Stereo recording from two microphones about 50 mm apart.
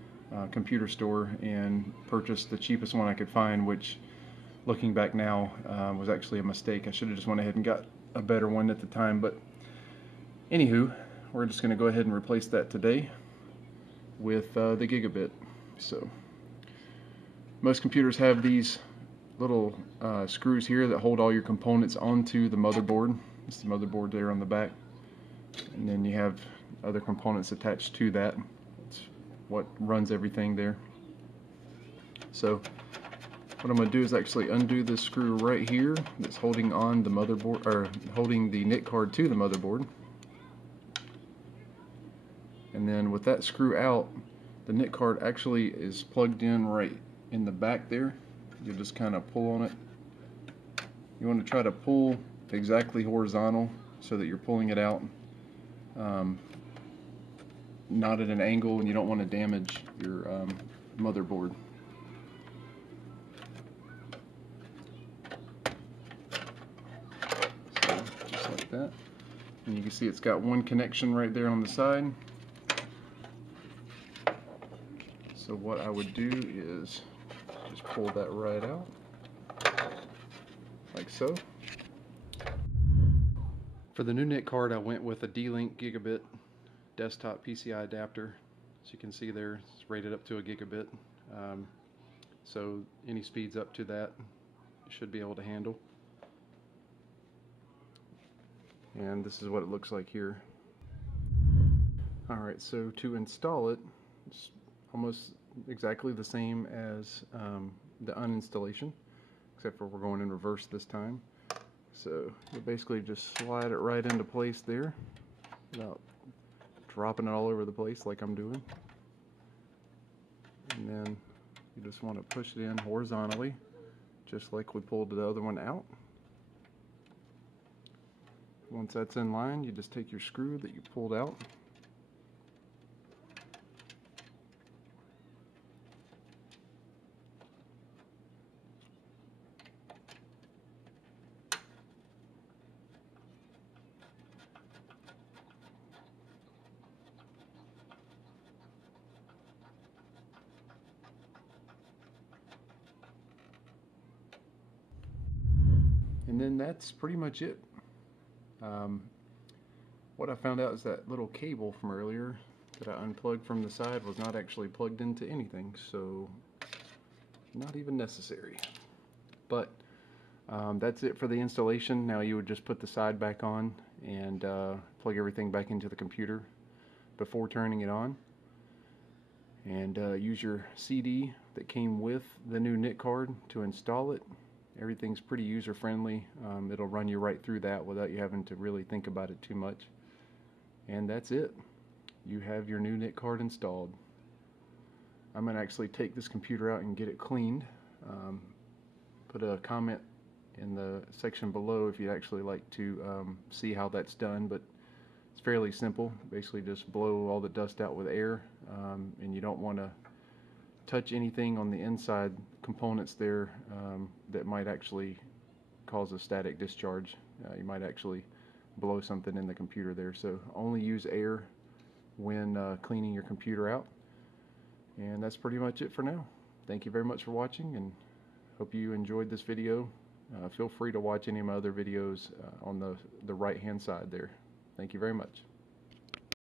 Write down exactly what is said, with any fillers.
uh, computer store and purchased the cheapest one I could find, which, looking back now, uh, was actually a mistake. I should have just went ahead and got a better one at the time. But anywho, we're just going to go ahead and replace that today with uh, the Gigabit. So most computers have these little uh, screws here that hold all your components onto the motherboard. It's the motherboard there on the back, and then you have other components attached to that. It's what runs everything there. So what I'm going to do is actually undo this screw right here that's holding on the motherboard, or holding the N I C card to the motherboard. And then with that screw out, the N I C card actually is plugged in right in the back there. You'll just kind of pull on it. You want to try to pull exactly horizontal so that you're pulling it out, um, not at an angle, and you don't want to damage your um, motherboard. So just like that. And you can see it's got one connection right there on the side. So what I would do is just pull that right out, like so. For the new N I C card, I went with a D-Link Gigabit desktop P C I adapter. As you can see there, it's rated up to a gigabit. Um, so any speeds up to that, you should be able to handle. And this is what it looks like here. Alright, so to install it, it's almost exactly the same as um, the uninstallation, except for we're going in reverse this time. So you basically just slide it right into place there without dropping it all over the place like I'm doing. And then you just want to push it in horizontally, just like we pulled the other one out. Once that's in line, you just take your screw that you pulled out, and then that's pretty much it. Um, what I found out is that little cable from earlier that I unplugged from the side was not actually plugged into anything, so not even necessary. But um, that's it for the installation. Now you would just put the side back on and uh, plug everything back into the computer before turning it on, and uh, use your C D that came with the new N I C card to install it. Everything's pretty user friendly. Um, it'll run you right through that without you having to really think about it too much. And that's it. You have your new N I C card installed. I'm going to actually take this computer out and get it cleaned. Um, put a comment in the section below if you'd actually like to um, see how that's done, but it's fairly simple. Basically just blow all the dust out with air, um, and you don't want to touch anything on the inside components there um, that might actually cause a static discharge. Uh, you might actually blow something in the computer there, so only use air when uh, cleaning your computer out. And that's pretty much it for now. Thank you very much for watching, and hope you enjoyed this video. Uh, feel free to watch any of my other videos uh, on the, the right hand side there. Thank you very much.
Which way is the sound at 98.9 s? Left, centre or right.
Left.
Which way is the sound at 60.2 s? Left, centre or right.
Centre.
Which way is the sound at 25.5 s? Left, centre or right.
Centre.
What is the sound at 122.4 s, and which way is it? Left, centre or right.
Speech, left.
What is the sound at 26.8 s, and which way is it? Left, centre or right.
Speech, left.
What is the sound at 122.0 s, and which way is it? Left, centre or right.
Speech, left.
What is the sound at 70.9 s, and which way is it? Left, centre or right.
Speech, centre.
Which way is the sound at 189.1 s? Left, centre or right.
Left.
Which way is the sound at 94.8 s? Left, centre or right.
Left.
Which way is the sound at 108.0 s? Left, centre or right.
Left.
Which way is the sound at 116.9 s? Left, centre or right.
Left.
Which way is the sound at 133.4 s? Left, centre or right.
Centre.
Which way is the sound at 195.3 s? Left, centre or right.
Left.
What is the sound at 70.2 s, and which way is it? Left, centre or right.
Speech, centre.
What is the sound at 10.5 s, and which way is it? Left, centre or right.
Speech, left.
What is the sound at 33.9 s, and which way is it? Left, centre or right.
Speech, left.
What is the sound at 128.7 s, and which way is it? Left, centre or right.
Speech, left.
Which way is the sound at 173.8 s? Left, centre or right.
Left.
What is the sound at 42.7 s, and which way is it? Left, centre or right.
Speech, left.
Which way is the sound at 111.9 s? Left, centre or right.
Left.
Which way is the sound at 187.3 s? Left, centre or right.
Left.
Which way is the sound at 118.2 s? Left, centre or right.
Left.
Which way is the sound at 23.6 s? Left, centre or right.
Centre.